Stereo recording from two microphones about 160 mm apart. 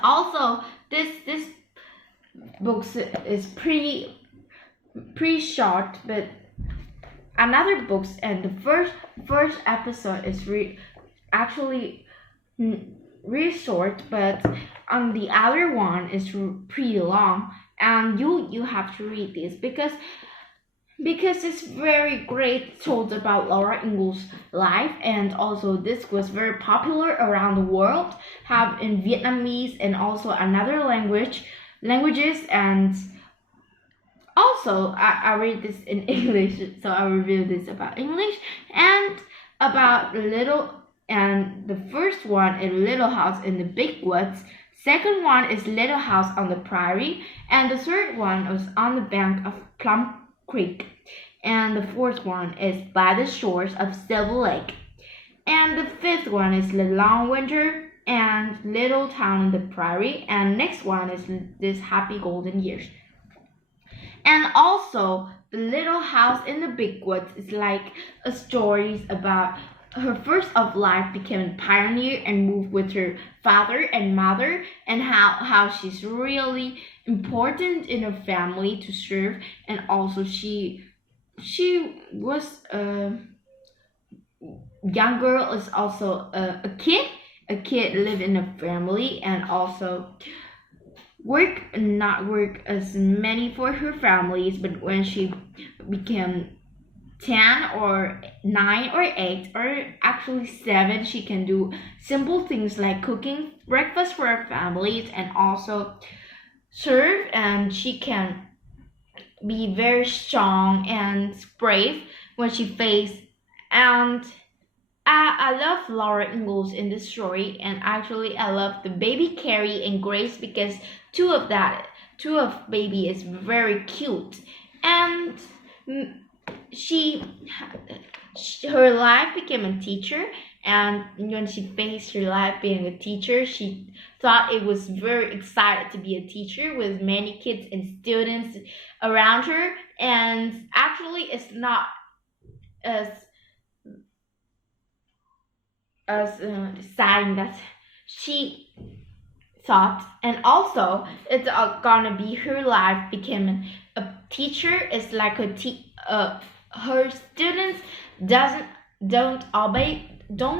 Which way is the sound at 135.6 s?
30° left (ahead or behind).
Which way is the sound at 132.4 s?
30° left (ahead or behind).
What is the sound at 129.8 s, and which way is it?
A woman's voice, 35° left (ahead or behind).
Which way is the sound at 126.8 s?
10° right (ahead or behind).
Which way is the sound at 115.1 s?
10° right (ahead or behind).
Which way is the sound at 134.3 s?
35° left (ahead or behind).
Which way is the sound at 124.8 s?
10° right (ahead or behind).